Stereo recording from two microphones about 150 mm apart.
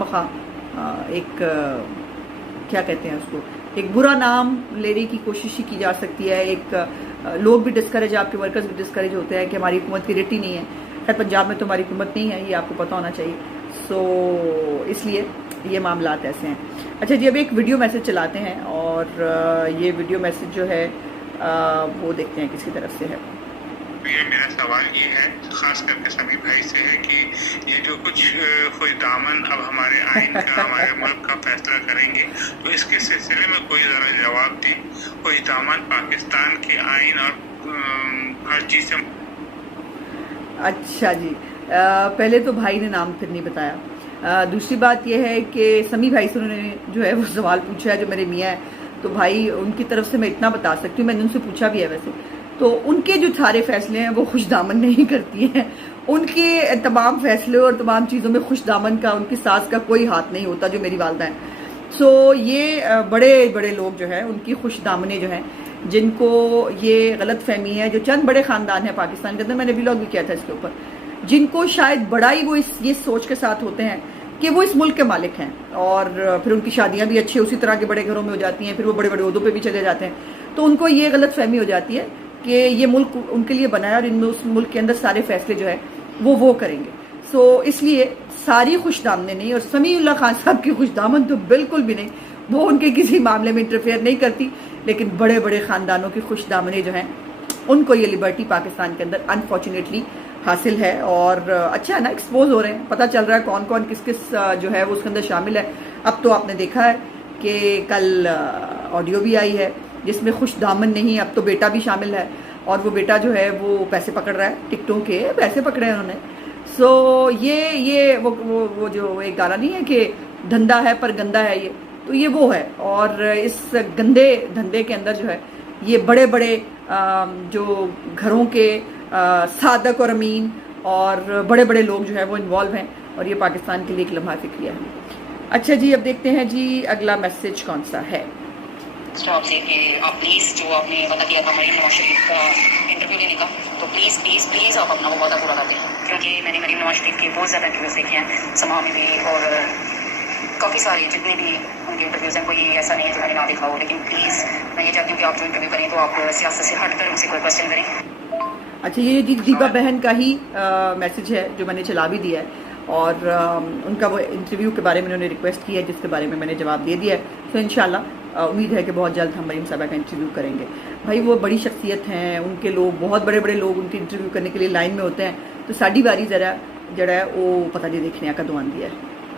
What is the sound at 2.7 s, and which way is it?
Speech, 10° right (ahead or behind).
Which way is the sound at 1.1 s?
10° right (ahead or behind).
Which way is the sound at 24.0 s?
10° left (ahead or behind).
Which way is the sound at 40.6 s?
10° right (ahead or behind).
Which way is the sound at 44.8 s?
10° right (ahead or behind).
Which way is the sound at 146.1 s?
Centre (ahead or behind).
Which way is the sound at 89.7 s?
10° right (ahead or behind).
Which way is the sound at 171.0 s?
10° right (ahead or behind).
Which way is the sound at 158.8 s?
10° right (ahead or behind).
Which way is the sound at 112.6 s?
10° right (ahead or behind).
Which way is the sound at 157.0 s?
15° left (ahead or behind).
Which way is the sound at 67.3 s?
10° right (ahead or behind).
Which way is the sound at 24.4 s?
25° left (ahead or behind).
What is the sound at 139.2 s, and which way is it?
A woman's voice, 40° left (ahead or behind).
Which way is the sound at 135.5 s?
10° right (ahead or behind).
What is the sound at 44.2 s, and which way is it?
Speech, 10° right (ahead or behind).